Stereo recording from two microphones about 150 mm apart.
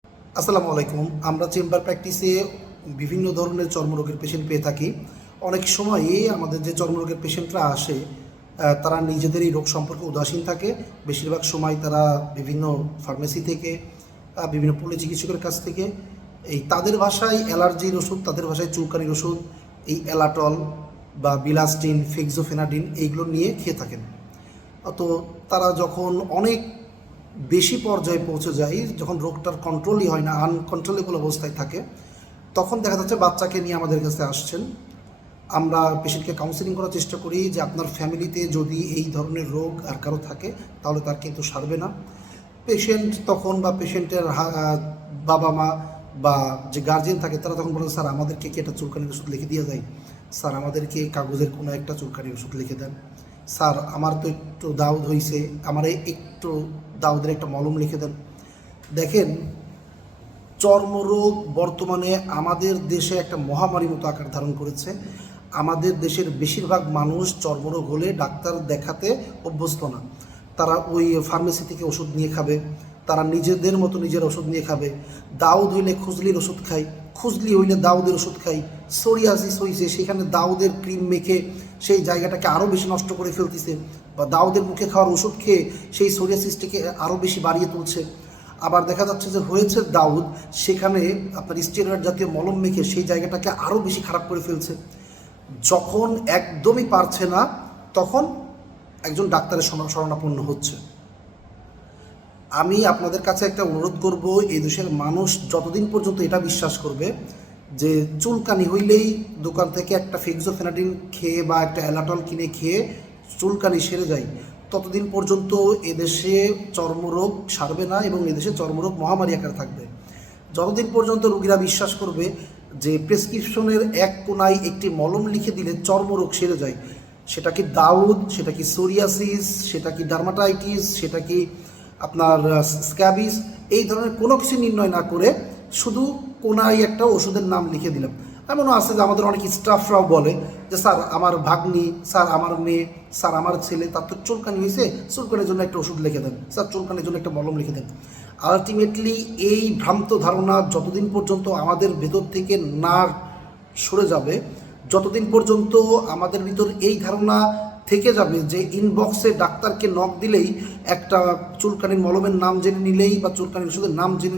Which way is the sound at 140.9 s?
15° left (ahead or behind).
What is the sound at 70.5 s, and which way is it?
Speech, 15° left (ahead or behind).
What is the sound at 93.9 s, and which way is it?
A man's voice, 20° left (ahead or behind).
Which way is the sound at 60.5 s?
15° left (ahead or behind).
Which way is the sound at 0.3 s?
20° left (ahead or behind).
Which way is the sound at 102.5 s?
15° left (ahead or behind).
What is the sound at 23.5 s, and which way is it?
A woman's voice, 20° left (ahead or behind).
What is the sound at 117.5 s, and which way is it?
A man's voice, 20° left (ahead or behind).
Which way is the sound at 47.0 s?
20° left (ahead or behind).